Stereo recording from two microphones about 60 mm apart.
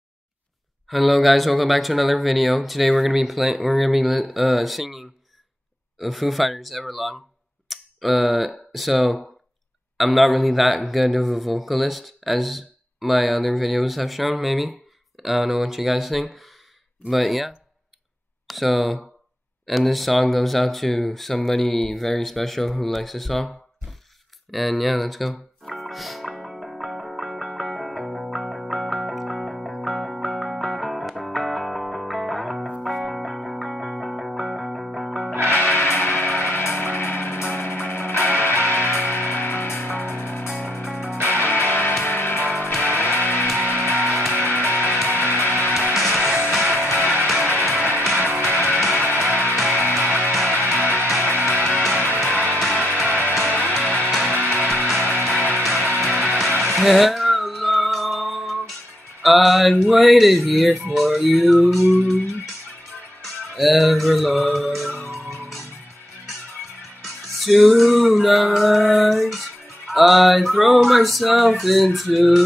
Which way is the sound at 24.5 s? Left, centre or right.
Centre.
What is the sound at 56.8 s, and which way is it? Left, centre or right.
Music, centre.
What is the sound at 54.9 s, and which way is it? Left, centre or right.
Music, right.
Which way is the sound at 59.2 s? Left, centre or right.
Centre.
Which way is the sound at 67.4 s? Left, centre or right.
Centre.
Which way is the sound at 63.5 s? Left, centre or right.
Centre.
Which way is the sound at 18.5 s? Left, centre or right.
Centre.